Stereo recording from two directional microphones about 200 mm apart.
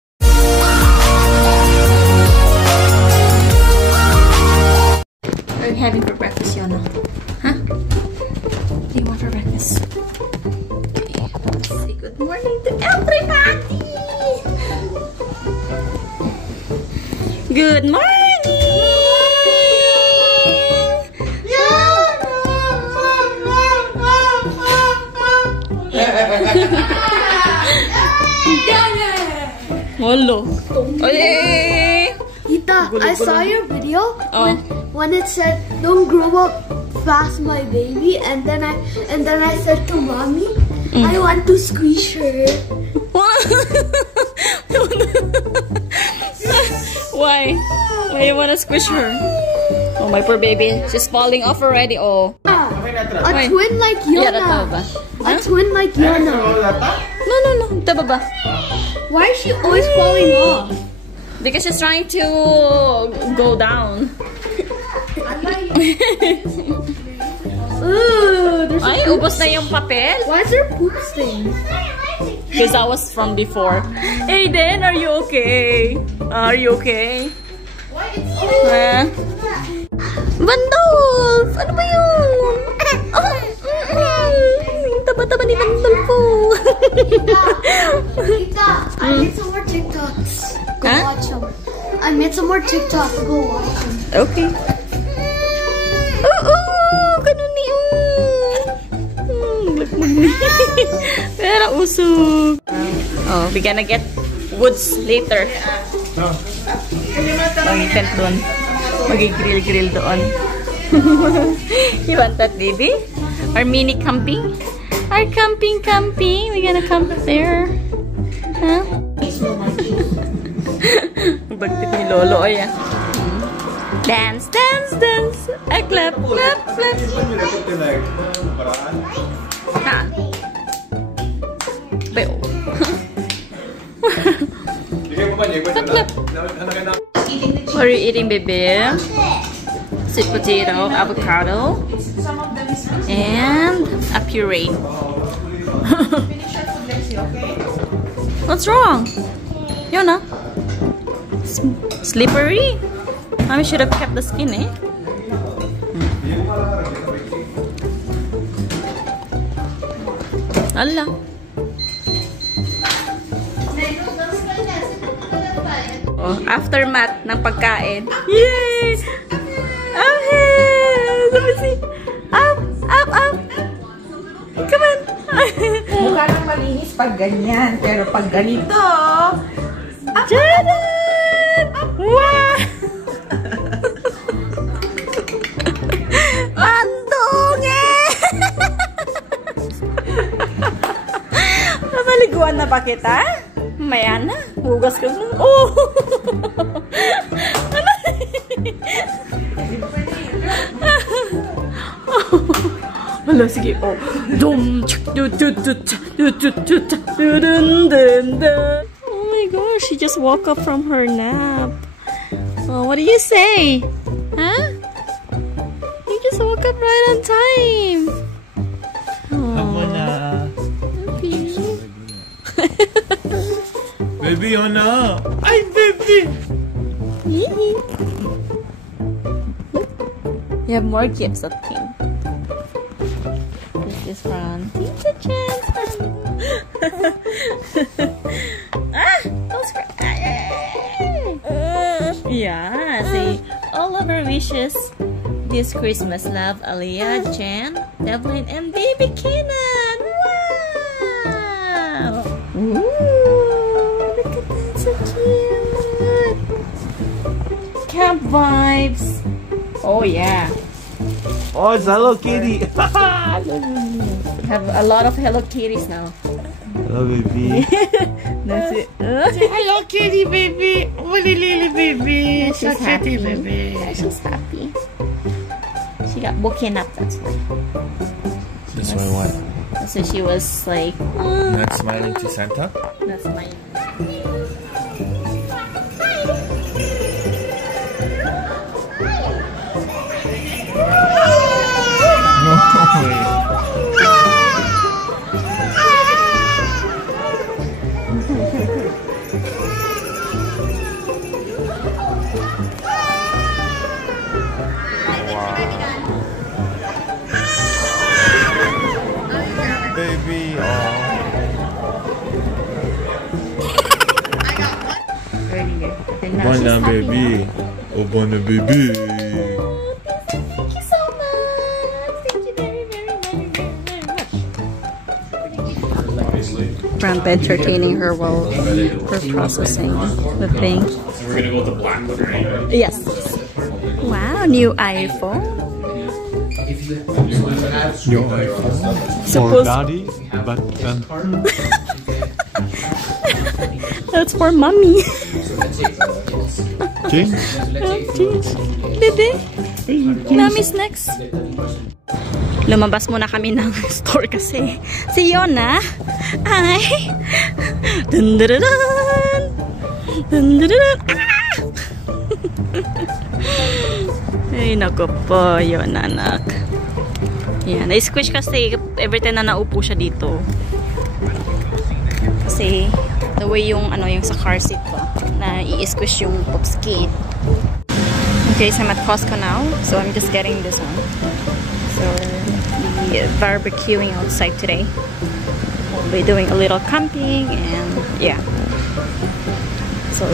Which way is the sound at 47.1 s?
35° left (ahead or behind).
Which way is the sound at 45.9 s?
45° left (ahead or behind).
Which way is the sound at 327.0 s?
10° left (ahead or behind).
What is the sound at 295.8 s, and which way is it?
Music, centre (ahead or behind).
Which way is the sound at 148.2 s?
Centre (ahead or behind).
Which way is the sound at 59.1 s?
55° left (ahead or behind).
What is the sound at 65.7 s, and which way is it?
Speech, 50° left (ahead or behind).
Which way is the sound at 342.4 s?
5° left (ahead or behind).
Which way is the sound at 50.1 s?
30° left (ahead or behind).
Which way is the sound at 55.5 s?
10° left (ahead or behind).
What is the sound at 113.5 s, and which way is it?
Speech, centre (ahead or behind).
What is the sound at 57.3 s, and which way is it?
A child's voice, 20° left (ahead or behind).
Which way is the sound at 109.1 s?
10° left (ahead or behind).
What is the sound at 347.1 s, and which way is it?
Speech, 50° right (ahead or behind).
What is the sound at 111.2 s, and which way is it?
A woman's voice, 15° left (ahead or behind).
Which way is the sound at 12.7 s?
15° left (ahead or behind).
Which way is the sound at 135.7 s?
25° left (ahead or behind).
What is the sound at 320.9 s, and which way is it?
Music, 35° left (ahead or behind).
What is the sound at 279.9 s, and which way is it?
A woman's voice, 50° left (ahead or behind).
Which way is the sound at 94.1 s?
10° left (ahead or behind).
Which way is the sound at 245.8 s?
50° left (ahead or behind).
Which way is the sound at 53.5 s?
20° left (ahead or behind).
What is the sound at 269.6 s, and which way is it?
Speech, 35° right (ahead or behind).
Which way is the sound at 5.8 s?
60° left (ahead or behind).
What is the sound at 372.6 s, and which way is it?
Speech, 10° left (ahead or behind).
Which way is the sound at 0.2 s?
Centre (ahead or behind).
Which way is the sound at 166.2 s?
5° left (ahead or behind).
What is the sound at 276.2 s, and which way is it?
Speech, 35° left (ahead or behind).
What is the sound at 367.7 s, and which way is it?
Speech, 5° left (ahead or behind).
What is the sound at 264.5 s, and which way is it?
Speech, 50° left (ahead or behind).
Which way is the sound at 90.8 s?
15° left (ahead or behind).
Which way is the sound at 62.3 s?
60° left (ahead or behind).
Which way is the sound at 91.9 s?
10° left (ahead or behind).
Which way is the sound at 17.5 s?
60° left (ahead or behind).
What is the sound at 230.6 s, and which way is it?
Speech, 20° left (ahead or behind).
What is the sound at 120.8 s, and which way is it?
Music, 10° left (ahead or behind).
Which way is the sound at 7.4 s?
60° left (ahead or behind).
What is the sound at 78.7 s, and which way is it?
Speech, 15° left (ahead or behind).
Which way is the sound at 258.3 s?
45° left (ahead or behind).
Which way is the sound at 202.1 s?
Centre (ahead or behind).